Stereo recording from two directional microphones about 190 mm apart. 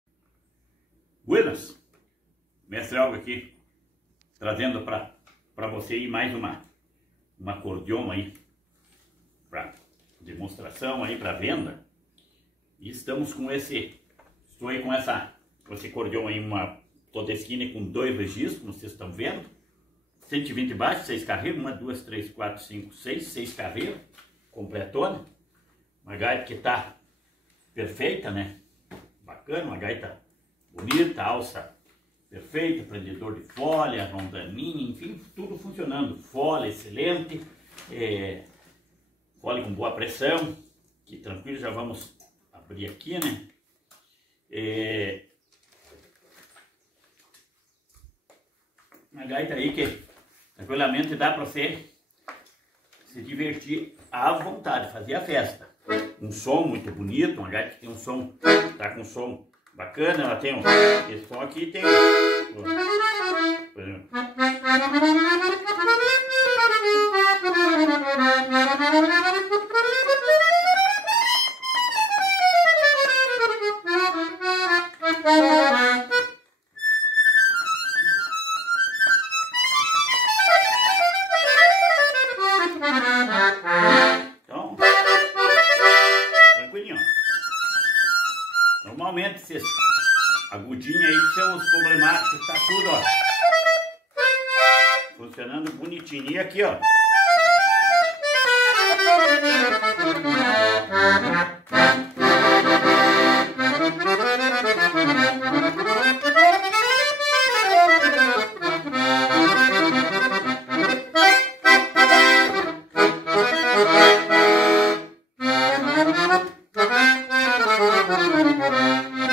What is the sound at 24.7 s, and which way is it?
Speech, 5° right (ahead or behind).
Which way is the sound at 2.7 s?
Centre (ahead or behind).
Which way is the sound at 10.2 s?
5° right (ahead or behind).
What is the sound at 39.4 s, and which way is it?
Speech, 5° right (ahead or behind).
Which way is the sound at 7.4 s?
5° right (ahead or behind).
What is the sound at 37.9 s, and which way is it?
Speech, centre (ahead or behind).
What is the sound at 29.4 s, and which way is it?
Speech, centre (ahead or behind).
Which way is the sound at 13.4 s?
5° right (ahead or behind).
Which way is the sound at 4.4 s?
Centre (ahead or behind).